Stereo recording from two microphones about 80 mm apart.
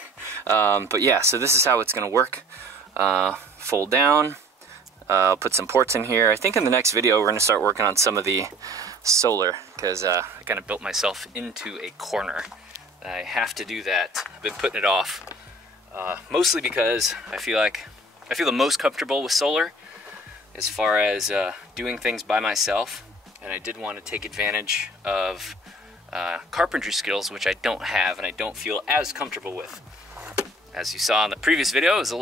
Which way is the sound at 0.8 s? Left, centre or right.
Right.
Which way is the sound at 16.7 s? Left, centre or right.
Centre.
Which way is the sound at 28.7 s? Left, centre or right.
Right.